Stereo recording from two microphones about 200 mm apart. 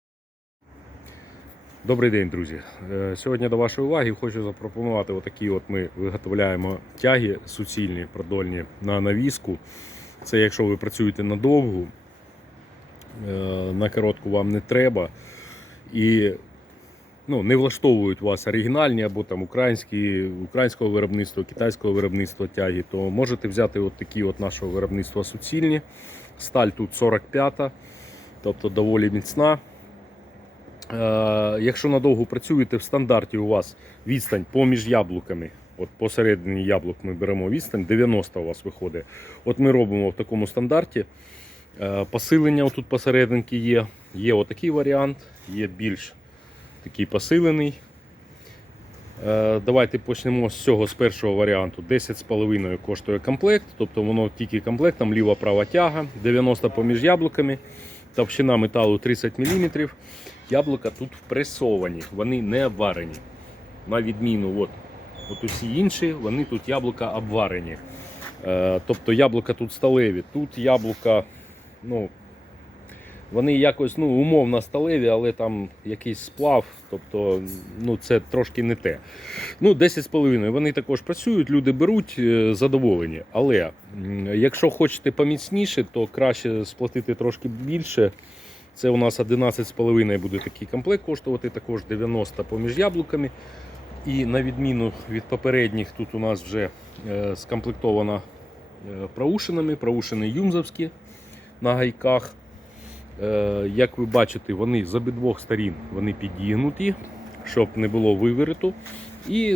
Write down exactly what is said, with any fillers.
Добрий день, друзі! Сьогодні до вашої уваги хочу запропонувати отакі от ми виготовляємо тяги суцільні, продольні на навіску. Це якщо ви працюєте на довгу, на коротку вам не треба і ну, не влаштовують вас оригінальні або там українські, українського виробництва, китайського виробництва тяги, то можете взяти от такі от нашого виробництва суцільні. Сталь тут сорок п'ята, тобто доволі міцна. Якщо надовго працюєте, в стандарті у вас відстань поміж яблуками, от посередині яблук ми беремо відстань, дев'яносто у вас виходить. От ми робимо в такому стандарті. Посилення тут посерединки є. Є отакий варіант, є більш такий посилений. Давайте почнемо з цього, з першого варіанту. десять з половиною коштує комплект, тобто воно тільки комплектом, ліва-права тяга, дев'яносто поміж яблуками, товщина металу тридцять міліметрів. Яблука тут впресовані, вони не обварені. На відміну от, от усі інші, вони тут яблука обварені. Е, тобто яблука тут сталеві, тут яблука, ну, вони якось ну, умовно сталеві, але там якийсь сплав, тобто ну, це трошки не те. Ну, десять з половиною вони також працюють, люди беруть, задоволені. Але якщо хочете поміцніше, то краще сплатити трошки більше. Це у нас одинадцять з половиною буде такий комплект коштувати, також дев'яносто поміж яблуками. І на відміну від попередніх, тут у нас вже е, скомплектовано е, проушинами, проушини юмзовські на гайках. Е, як ви бачите, вони з обидвох сторін вони підігнуті, щоб не було вивороту. І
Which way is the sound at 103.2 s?
5° right (ahead or behind).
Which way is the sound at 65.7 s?
5° left (ahead or behind).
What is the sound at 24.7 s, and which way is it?
Speech, 10° left (ahead or behind).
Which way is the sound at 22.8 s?
15° left (ahead or behind).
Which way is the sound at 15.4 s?
90° left.